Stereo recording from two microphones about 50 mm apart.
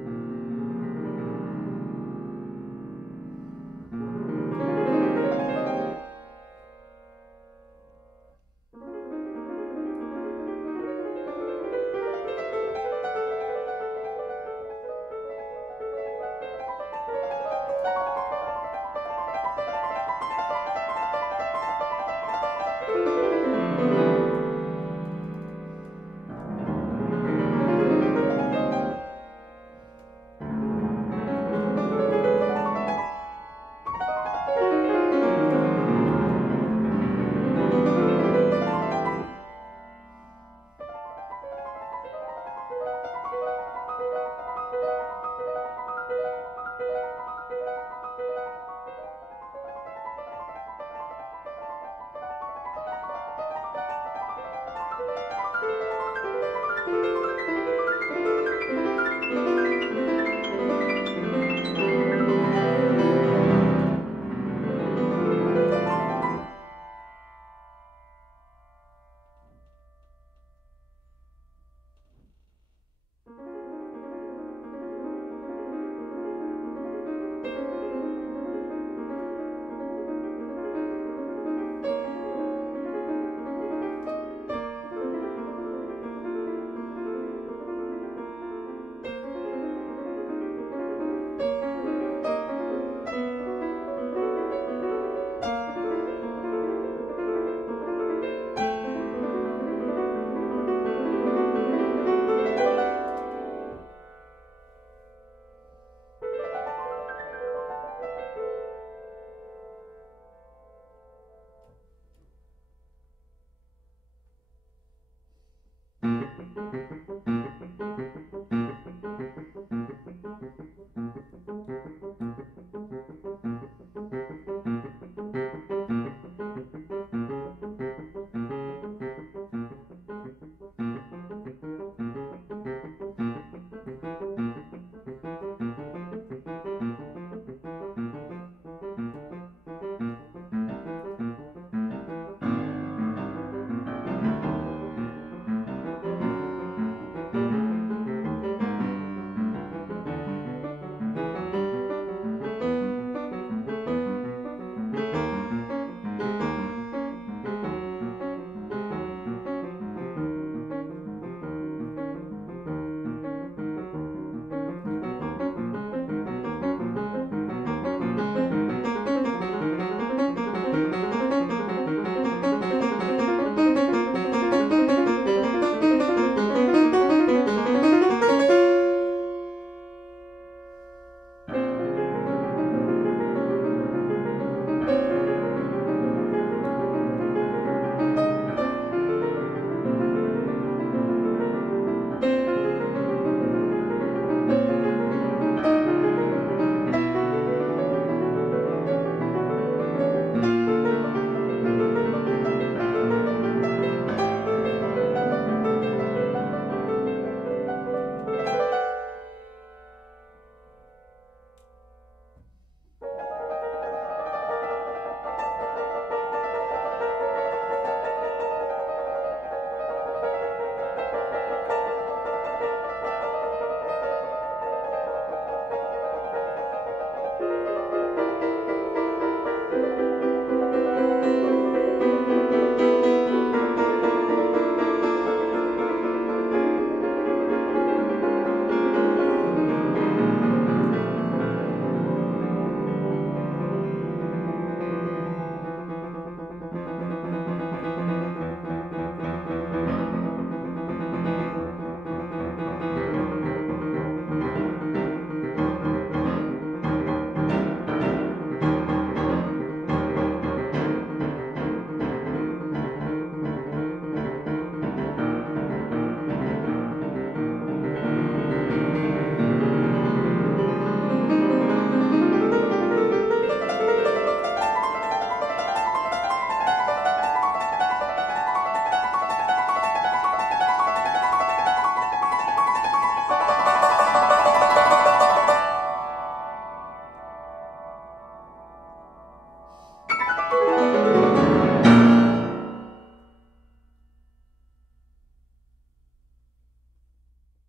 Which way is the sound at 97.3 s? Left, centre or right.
Right.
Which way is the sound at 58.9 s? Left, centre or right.
Centre.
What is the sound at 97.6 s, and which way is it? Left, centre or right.
Music, centre.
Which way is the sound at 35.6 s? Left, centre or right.
Centre.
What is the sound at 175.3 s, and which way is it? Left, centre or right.
Music, centre.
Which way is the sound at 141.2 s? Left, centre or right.
Centre.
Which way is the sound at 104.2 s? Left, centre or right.
Right.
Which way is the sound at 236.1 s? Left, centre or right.
Right.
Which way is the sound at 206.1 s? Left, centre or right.
Right.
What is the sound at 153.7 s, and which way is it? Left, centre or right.
Music, right.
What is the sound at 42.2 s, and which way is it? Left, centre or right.
Music, right.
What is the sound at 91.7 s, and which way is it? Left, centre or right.
Music, right.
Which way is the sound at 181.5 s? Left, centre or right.
Centre.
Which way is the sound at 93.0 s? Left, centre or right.
Right.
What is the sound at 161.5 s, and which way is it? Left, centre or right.
Piano, centre.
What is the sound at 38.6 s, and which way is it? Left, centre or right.
Music, right.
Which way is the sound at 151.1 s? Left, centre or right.
Centre.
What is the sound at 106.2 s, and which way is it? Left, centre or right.
Music, right.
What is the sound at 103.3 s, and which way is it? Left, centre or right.
Music, right.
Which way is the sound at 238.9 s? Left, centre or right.
Right.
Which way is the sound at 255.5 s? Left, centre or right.
Centre.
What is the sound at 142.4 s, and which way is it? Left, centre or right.
Music, centre.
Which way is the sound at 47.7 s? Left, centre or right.
Right.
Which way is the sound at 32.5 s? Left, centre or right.
Right.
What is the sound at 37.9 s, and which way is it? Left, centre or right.
Music, right.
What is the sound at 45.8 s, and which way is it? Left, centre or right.
Music, right.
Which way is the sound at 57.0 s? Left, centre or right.
Centre.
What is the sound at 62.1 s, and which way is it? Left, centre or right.
Music, right.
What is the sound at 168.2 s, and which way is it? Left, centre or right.
Music, right.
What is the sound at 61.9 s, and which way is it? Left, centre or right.
Music, centre.